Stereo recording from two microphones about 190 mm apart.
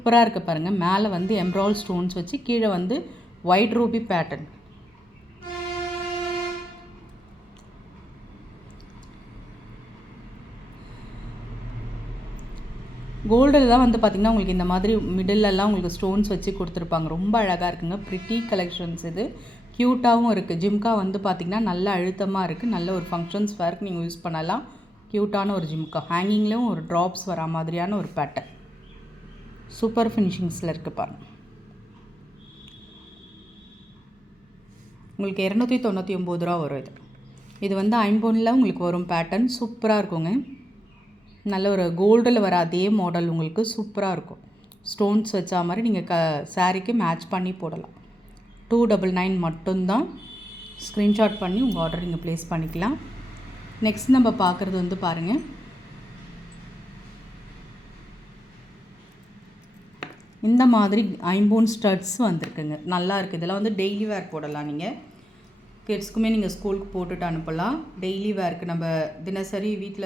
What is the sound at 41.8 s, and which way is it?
Speech, 25° left (ahead or behind).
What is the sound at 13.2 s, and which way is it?
A woman's voice, 10° left (ahead or behind).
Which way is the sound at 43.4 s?
25° left (ahead or behind).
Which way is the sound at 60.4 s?
20° left (ahead or behind).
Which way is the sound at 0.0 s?
5° left (ahead or behind).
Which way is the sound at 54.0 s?
20° left (ahead or behind).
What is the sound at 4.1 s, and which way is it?
A woman's voice, centre (ahead or behind).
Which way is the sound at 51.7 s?
15° right (ahead or behind).